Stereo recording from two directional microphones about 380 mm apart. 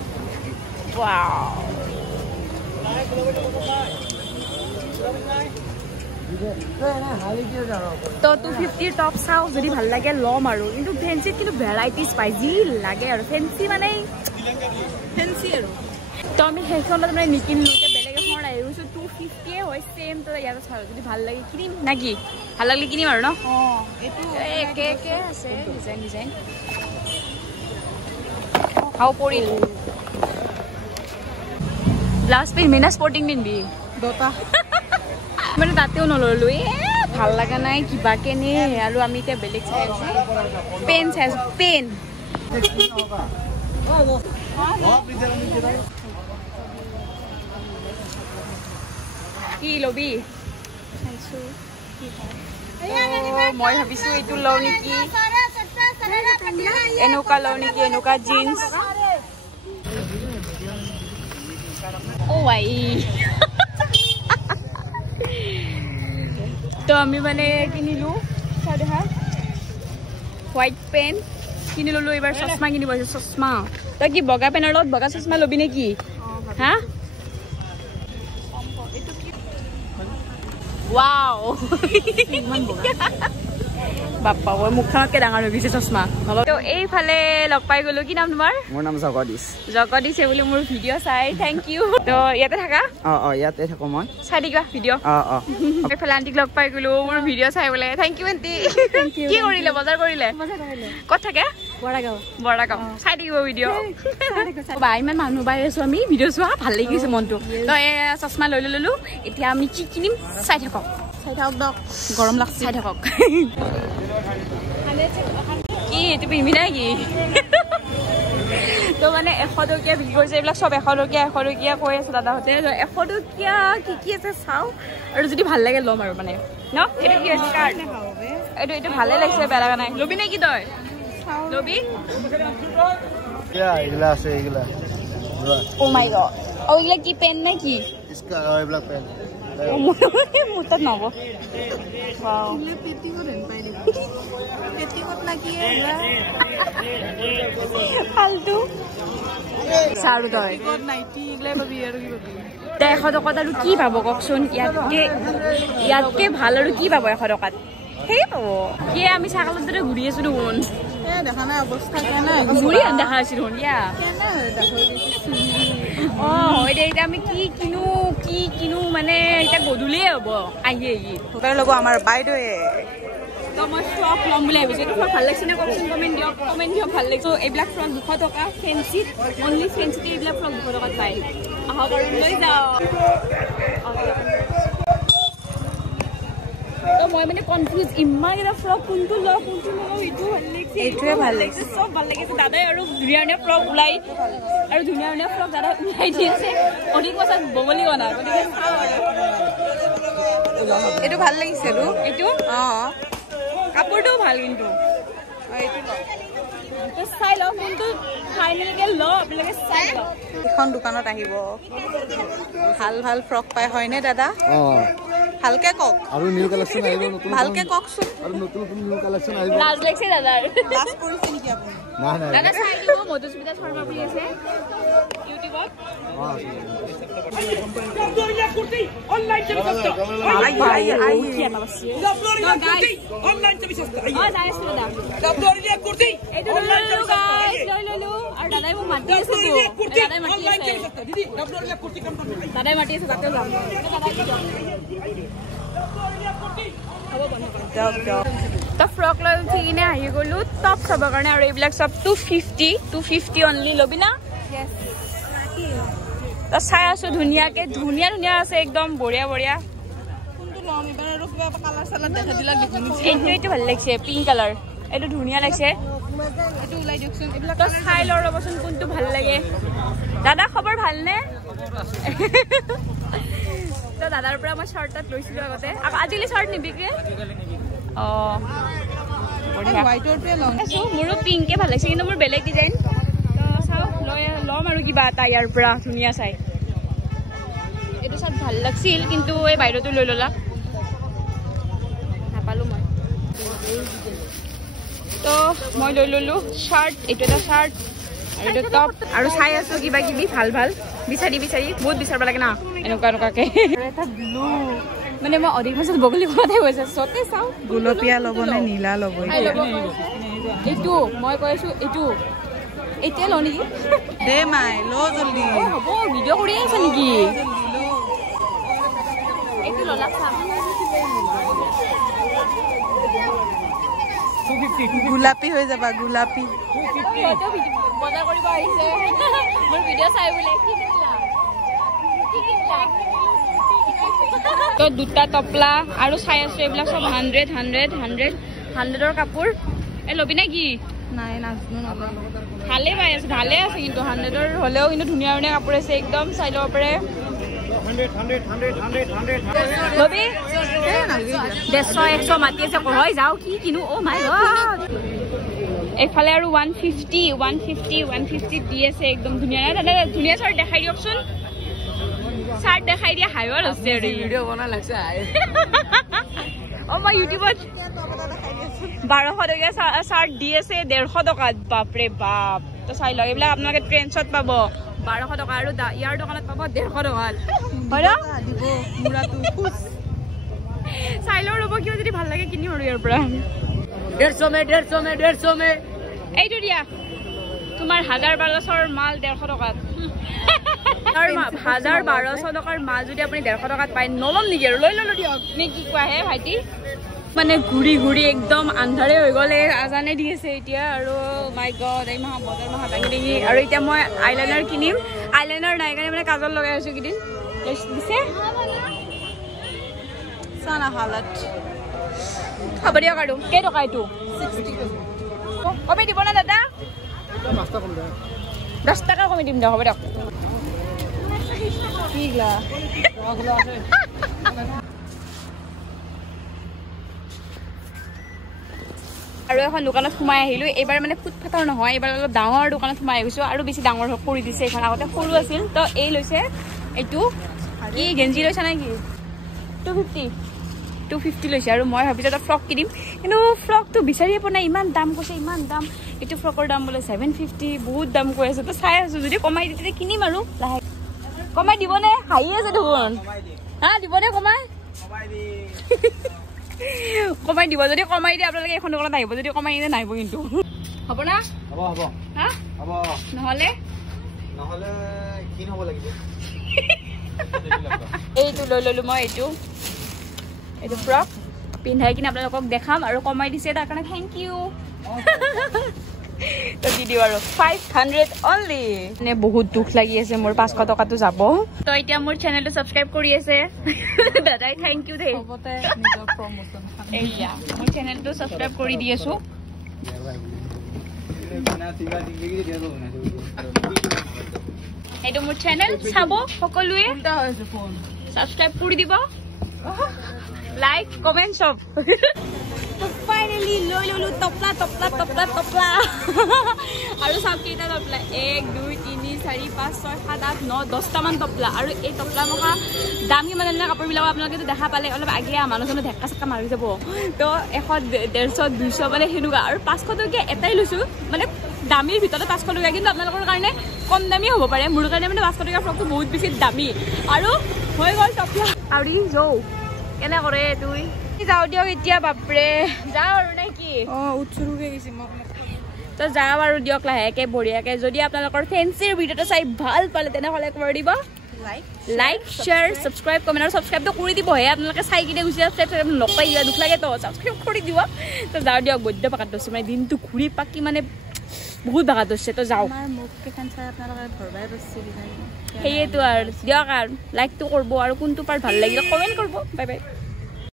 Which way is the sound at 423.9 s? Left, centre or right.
Centre.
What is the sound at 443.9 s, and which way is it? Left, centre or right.
A woman's voice, centre.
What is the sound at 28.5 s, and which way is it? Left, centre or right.
Speech, centre.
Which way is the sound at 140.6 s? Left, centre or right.
Centre.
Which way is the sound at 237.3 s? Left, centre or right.
Centre.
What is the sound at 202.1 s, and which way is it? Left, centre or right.
A woman's voice, left.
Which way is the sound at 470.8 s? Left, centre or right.
Centre.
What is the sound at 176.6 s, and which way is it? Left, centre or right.
Speech, centre.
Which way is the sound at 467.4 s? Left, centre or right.
Centre.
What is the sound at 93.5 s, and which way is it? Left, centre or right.
Speech, centre.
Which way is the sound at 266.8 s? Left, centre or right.
Right.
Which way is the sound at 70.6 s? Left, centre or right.
Centre.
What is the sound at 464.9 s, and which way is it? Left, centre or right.
Speech, centre.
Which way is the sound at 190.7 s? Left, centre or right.
Centre.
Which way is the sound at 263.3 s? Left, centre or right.
Centre.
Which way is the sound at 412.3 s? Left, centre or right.
Centre.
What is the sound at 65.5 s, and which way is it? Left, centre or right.
Vehicle, centre.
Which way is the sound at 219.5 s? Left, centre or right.
Centre.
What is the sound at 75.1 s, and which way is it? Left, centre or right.
Speech, centre.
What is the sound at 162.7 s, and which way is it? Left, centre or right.
Speech, centre.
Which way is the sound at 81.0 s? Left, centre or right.
Centre.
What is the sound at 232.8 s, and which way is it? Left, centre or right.
A man's voice, left.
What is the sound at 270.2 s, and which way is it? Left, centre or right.
Speech, centre.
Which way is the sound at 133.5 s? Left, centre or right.
Centre.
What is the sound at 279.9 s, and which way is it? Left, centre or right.
Speech, right.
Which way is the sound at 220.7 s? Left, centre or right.
Centre.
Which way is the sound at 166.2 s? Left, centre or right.
Centre.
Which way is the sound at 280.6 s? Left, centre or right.
Centre.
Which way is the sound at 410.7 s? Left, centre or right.
Centre.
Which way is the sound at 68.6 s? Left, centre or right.
Centre.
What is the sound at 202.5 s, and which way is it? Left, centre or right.
Speech, centre.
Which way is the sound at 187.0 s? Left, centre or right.
Left.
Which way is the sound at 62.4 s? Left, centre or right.
Centre.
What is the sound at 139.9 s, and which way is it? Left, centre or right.
A woman's voice, centre.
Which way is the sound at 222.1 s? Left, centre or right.
Left.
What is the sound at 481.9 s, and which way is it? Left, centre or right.
A woman's voice, centre.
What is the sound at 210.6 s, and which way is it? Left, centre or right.
A woman's voice, centre.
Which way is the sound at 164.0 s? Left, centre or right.
Centre.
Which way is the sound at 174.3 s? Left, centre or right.
Centre.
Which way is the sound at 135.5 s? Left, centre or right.
Centre.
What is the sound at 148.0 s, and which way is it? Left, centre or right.
Speech, centre.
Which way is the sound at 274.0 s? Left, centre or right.
Centre.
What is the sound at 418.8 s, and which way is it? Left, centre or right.
Speech, centre.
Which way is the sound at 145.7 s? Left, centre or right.
Centre.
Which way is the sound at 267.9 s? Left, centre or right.
Centre.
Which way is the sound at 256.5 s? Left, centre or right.
Centre.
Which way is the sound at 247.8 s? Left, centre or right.
Centre.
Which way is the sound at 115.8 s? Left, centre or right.
Centre.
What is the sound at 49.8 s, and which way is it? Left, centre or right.
A woman's voice, centre.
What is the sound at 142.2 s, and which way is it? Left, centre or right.
Speech, centre.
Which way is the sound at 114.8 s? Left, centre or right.
Right.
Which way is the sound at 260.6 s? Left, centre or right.
Right.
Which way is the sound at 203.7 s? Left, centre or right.
Left.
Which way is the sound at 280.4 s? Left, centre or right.
Right.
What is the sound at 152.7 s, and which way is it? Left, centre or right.
Speech, centre.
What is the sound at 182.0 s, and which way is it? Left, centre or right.
Speech, centre.